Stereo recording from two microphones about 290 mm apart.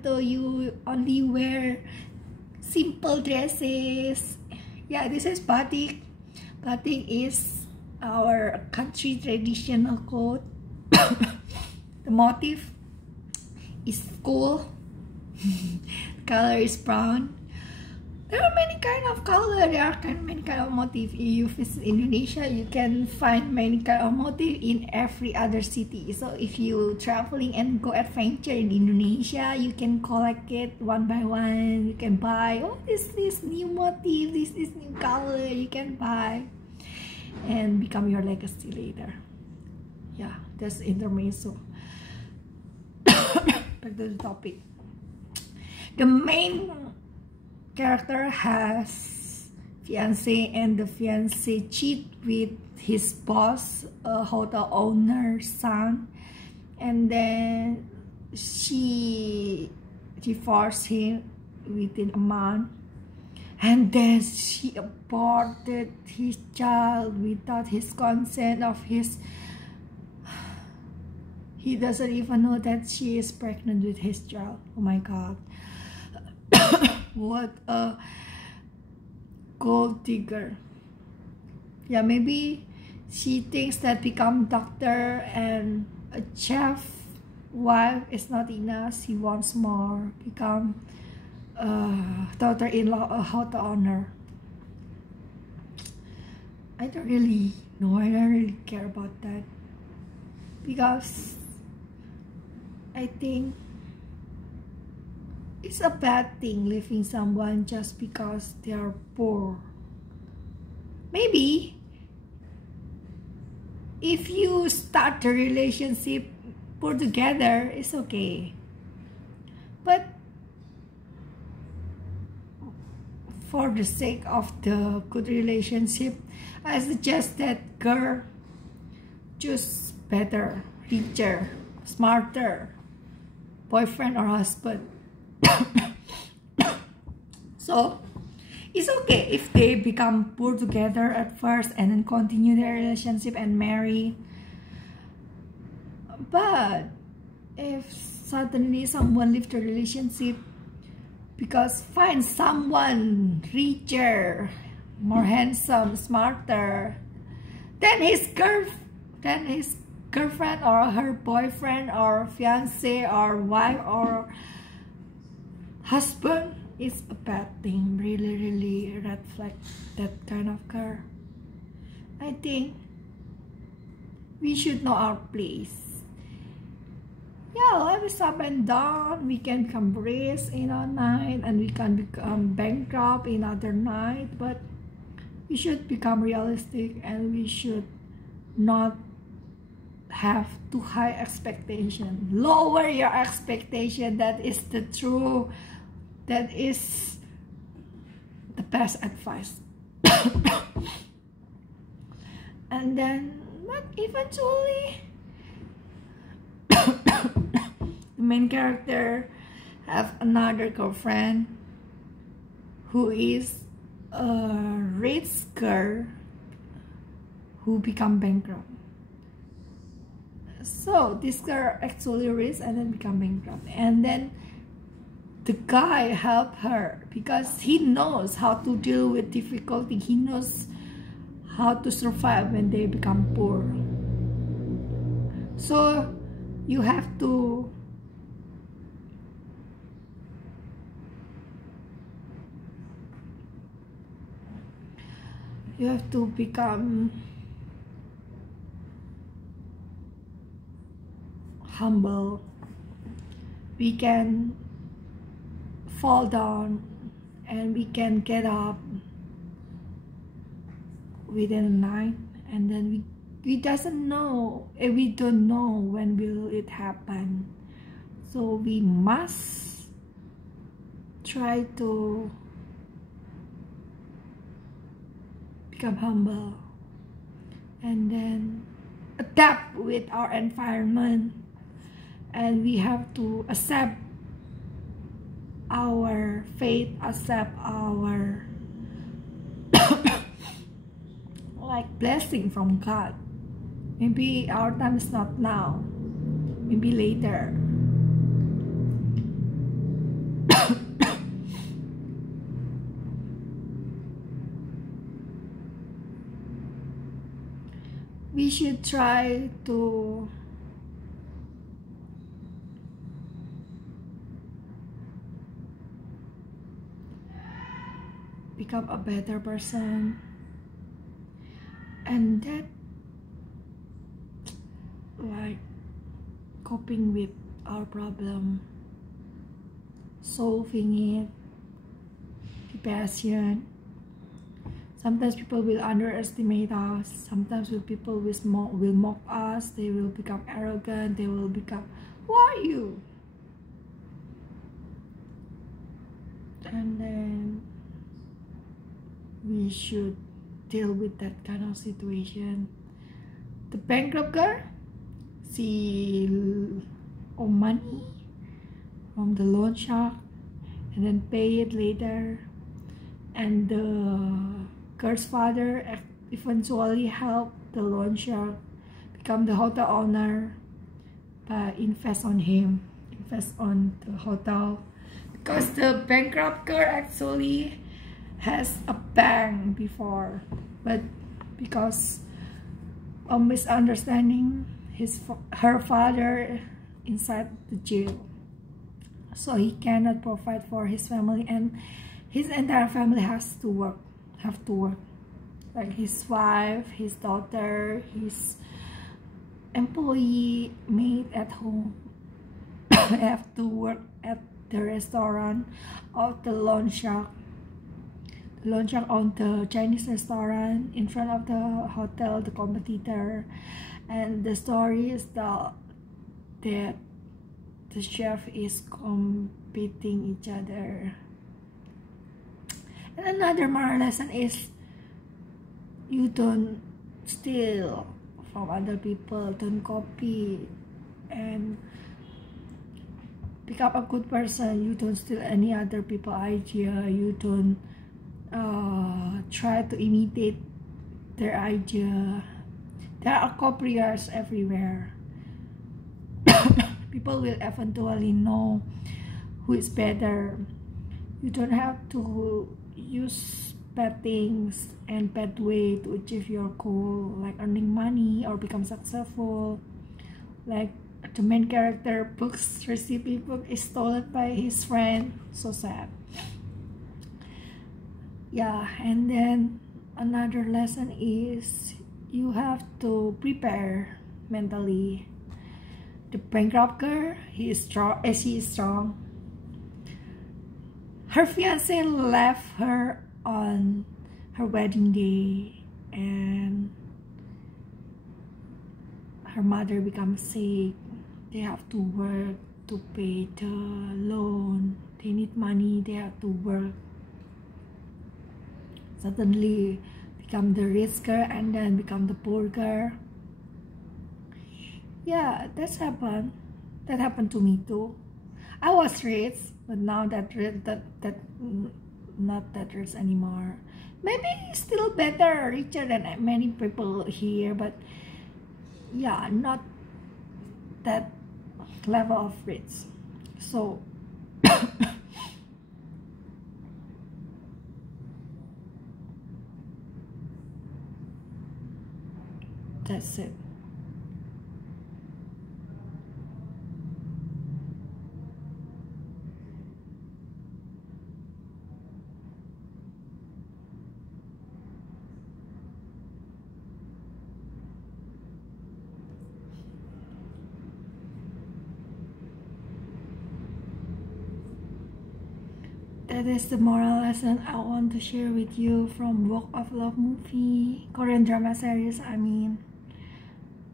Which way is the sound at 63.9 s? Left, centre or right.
Right.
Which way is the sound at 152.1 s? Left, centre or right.
Centre.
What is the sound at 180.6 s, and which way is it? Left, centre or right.
A woman's voice, right.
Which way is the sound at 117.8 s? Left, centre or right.
Right.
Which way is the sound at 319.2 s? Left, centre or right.
Centre.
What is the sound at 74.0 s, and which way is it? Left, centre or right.
Speech, right.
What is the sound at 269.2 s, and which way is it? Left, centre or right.
A woman's voice, right.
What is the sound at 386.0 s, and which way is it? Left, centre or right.
A woman's voice, centre.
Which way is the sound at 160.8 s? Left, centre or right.
Right.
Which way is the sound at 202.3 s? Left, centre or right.
Centre.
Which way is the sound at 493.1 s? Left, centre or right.
Centre.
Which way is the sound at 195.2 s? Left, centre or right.
Right.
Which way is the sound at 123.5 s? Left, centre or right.
Right.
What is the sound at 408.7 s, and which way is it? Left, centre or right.
A woman's voice, centre.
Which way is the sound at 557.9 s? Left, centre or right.
Centre.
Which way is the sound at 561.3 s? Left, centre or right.
Centre.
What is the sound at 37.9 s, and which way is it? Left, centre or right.
A woman's voice, right.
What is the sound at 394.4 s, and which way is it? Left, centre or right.
Speech, right.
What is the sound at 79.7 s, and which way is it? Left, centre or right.
Gasp, right.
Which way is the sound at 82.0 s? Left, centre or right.
Centre.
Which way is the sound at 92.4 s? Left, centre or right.
Centre.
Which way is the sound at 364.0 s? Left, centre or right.
Right.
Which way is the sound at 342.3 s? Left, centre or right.
Centre.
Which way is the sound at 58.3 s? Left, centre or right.
Right.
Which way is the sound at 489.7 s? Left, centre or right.
Centre.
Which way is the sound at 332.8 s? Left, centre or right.
Centre.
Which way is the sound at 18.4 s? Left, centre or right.
Right.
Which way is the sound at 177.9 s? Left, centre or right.
Centre.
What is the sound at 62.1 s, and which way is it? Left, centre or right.
A woman's voice, right.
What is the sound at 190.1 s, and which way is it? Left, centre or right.
A woman's voice, centre.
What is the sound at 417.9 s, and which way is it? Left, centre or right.
A woman's voice, centre.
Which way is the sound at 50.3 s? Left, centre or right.
Right.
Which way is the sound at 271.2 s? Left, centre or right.
Centre.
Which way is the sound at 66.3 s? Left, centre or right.
Right.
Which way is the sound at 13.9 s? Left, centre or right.
Right.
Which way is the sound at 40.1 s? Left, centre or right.
Right.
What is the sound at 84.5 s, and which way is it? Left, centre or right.
Gasp, right.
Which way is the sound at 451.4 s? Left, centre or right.
Centre.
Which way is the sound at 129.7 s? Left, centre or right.
Centre.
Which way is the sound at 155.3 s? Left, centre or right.
Centre.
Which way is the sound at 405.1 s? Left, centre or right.
Right.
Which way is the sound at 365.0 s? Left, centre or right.
Centre.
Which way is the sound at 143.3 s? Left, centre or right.
Right.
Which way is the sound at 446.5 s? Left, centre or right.
Centre.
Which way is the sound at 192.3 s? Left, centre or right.
Right.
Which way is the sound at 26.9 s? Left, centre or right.
Right.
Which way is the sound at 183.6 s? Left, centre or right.
Right.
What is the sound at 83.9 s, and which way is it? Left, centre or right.
A woman's voice, centre.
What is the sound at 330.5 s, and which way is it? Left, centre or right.
A woman's voice, centre.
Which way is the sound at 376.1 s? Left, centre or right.
Centre.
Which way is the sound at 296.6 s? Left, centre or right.
Centre.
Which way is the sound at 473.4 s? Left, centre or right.
Centre.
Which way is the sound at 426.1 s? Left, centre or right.
Centre.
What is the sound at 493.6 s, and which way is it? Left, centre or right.
Music, right.